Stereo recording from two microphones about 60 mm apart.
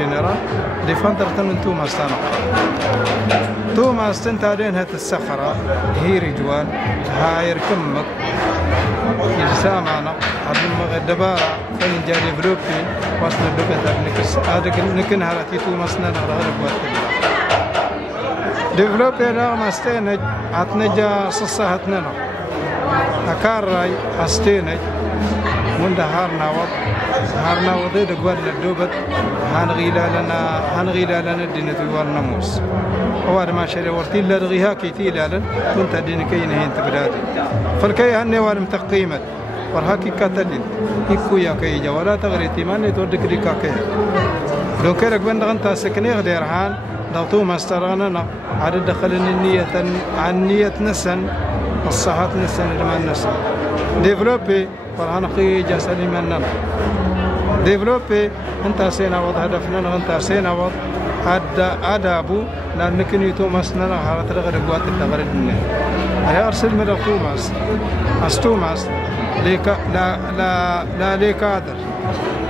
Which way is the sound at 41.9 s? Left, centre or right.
Centre.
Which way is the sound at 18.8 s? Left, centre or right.
Centre.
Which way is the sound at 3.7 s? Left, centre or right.
Centre.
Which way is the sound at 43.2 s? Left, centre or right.
Centre.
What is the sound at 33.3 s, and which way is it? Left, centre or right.
A man's voice, centre.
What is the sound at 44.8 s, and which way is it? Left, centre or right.
A man's voice, centre.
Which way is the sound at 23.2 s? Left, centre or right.
Centre.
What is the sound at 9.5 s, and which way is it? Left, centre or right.
A man's voice, centre.